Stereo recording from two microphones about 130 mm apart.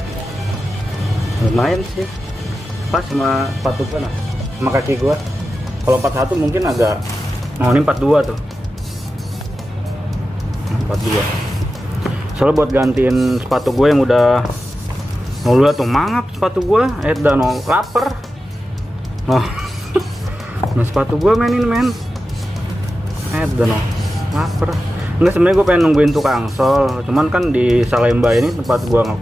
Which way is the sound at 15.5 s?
Centre (ahead or behind).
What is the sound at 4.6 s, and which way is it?
A man's voice, 25° right (ahead or behind).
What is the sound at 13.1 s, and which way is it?
Speech, centre (ahead or behind).